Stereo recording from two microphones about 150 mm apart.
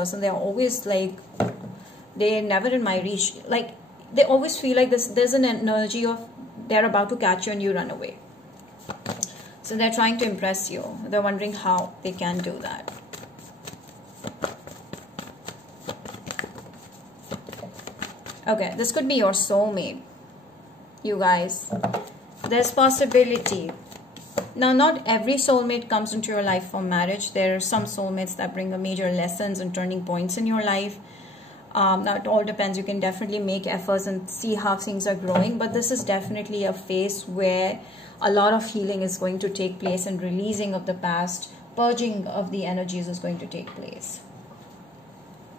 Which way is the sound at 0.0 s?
35° left (ahead or behind).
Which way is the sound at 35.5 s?
40° left (ahead or behind).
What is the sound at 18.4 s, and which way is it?
A woman's voice, 40° left (ahead or behind).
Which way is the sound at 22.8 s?
45° left (ahead or behind).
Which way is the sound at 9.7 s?
45° left (ahead or behind).